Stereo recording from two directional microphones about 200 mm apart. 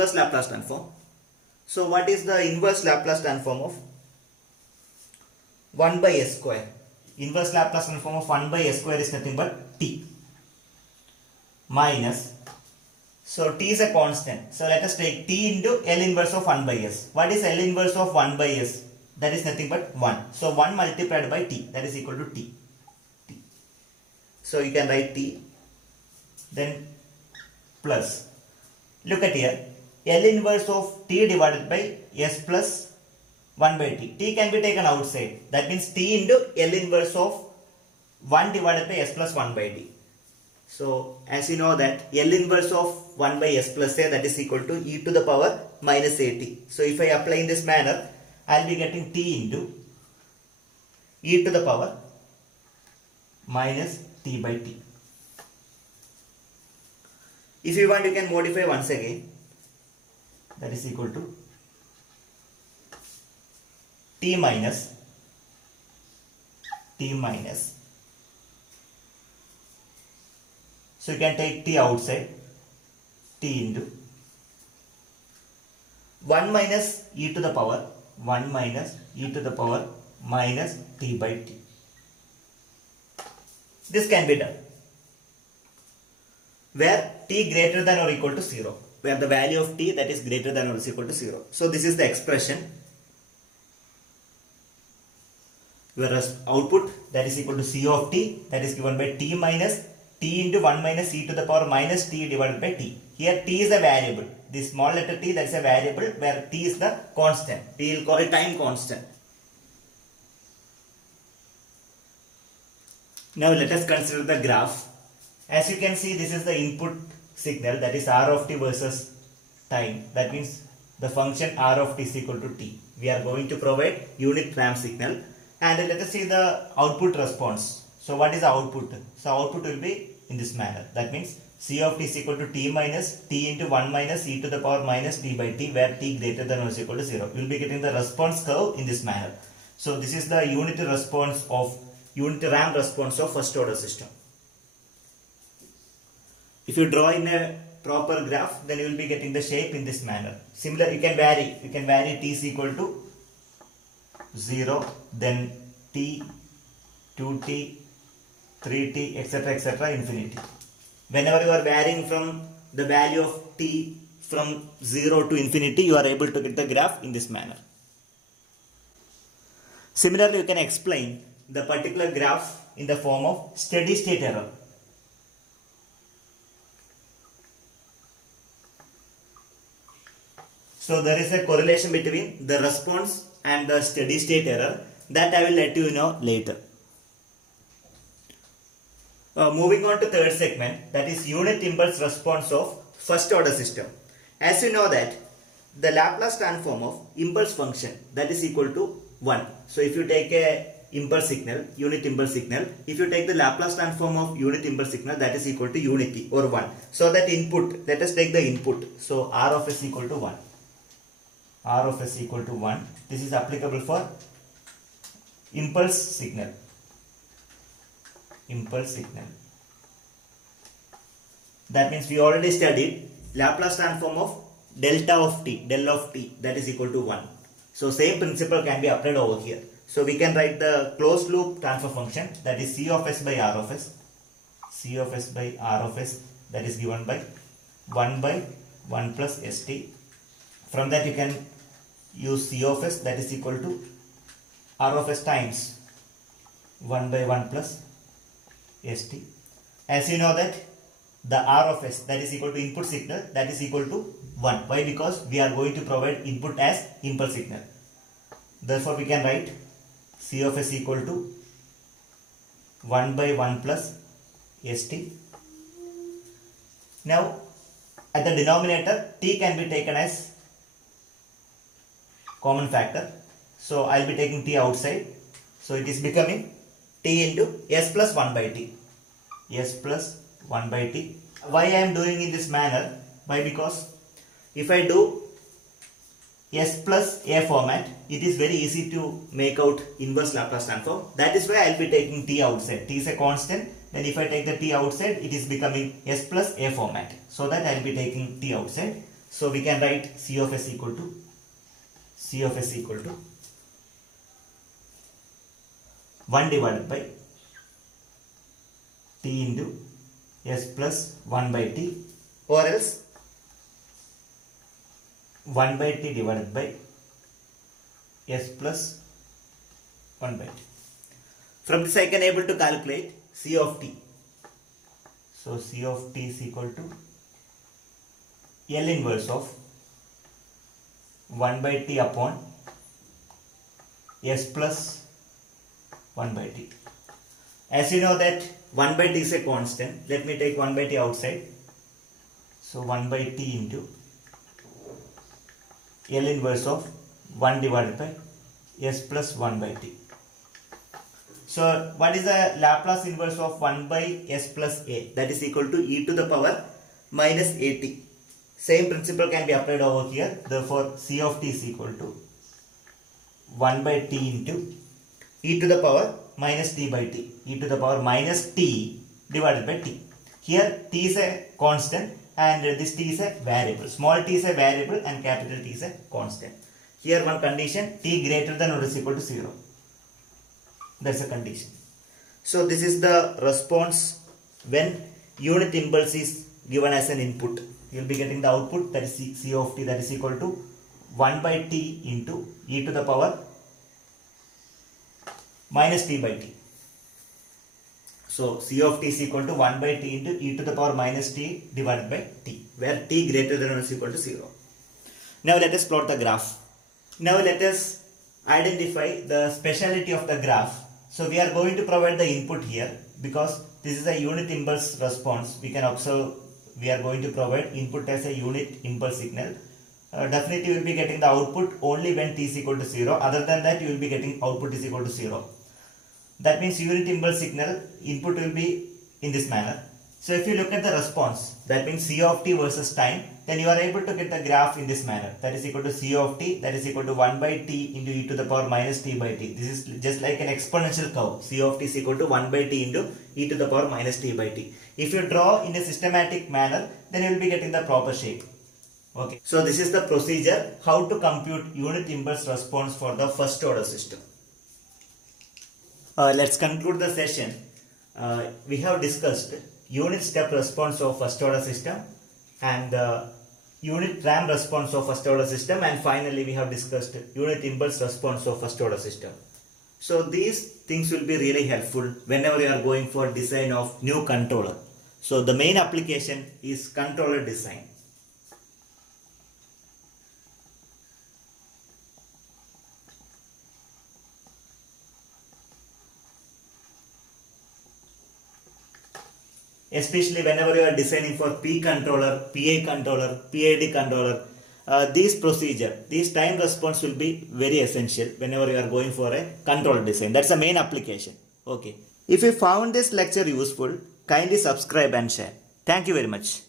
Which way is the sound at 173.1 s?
45° left (ahead or behind).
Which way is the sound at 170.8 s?
45° left (ahead or behind).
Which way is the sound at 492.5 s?
35° left (ahead or behind).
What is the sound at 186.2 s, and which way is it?
Speech, 25° left (ahead or behind).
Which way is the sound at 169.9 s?
20° left (ahead or behind).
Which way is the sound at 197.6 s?
55° left (ahead or behind).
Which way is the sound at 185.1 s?
45° left (ahead or behind).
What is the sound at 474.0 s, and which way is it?
Speech, 45° left (ahead or behind).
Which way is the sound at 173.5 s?
25° left (ahead or behind).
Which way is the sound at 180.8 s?
45° left (ahead or behind).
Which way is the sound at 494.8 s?
25° left (ahead or behind).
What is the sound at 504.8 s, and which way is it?
Speech, 15° left (ahead or behind).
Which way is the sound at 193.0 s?
55° left (ahead or behind).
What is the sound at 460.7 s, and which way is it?
Speech, 45° left (ahead or behind).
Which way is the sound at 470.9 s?
55° left (ahead or behind).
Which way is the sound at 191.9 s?
45° left (ahead or behind).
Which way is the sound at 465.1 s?
45° left (ahead or behind).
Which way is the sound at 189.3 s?
60° left (ahead or behind).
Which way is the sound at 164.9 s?
50° left (ahead or behind).